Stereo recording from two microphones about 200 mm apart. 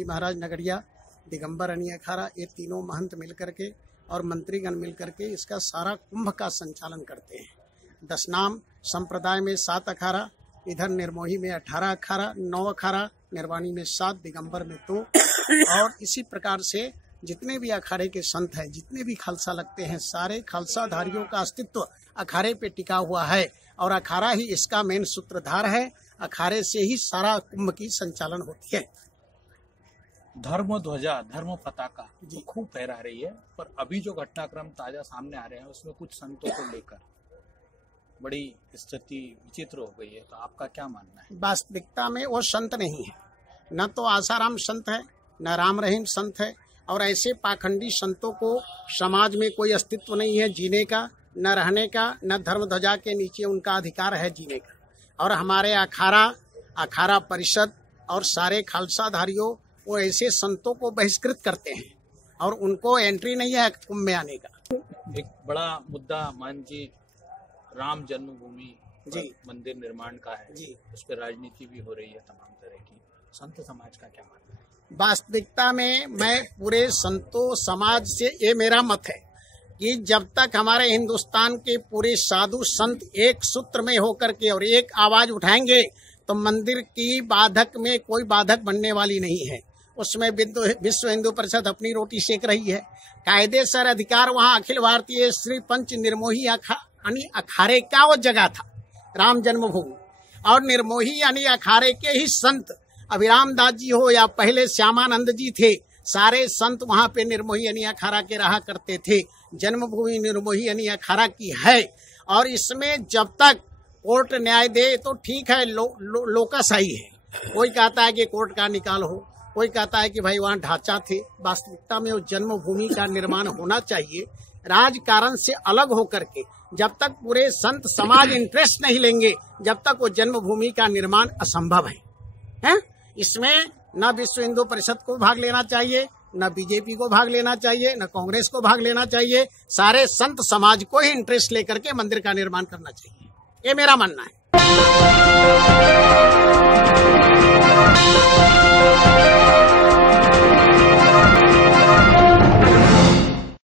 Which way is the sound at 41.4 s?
15° right (ahead or behind).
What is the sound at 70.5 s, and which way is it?
Speech, 20° right (ahead or behind).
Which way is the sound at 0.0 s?
5° right (ahead or behind).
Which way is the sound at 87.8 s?
5° right (ahead or behind).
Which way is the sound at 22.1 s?
Centre (ahead or behind).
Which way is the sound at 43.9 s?
Centre (ahead or behind).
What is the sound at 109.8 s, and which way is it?
A man's voice, 5° right (ahead or behind).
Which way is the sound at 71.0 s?
Centre (ahead or behind).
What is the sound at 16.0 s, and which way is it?
Speech, centre (ahead or behind).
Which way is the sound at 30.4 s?
Centre (ahead or behind).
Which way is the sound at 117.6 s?
Centre (ahead or behind).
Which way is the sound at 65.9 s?
Centre (ahead or behind).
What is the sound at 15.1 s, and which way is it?
Speech, 55° right (ahead or behind).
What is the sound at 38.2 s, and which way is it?
A man's voice, centre (ahead or behind).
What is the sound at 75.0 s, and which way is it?
Speech, 15° right (ahead or behind).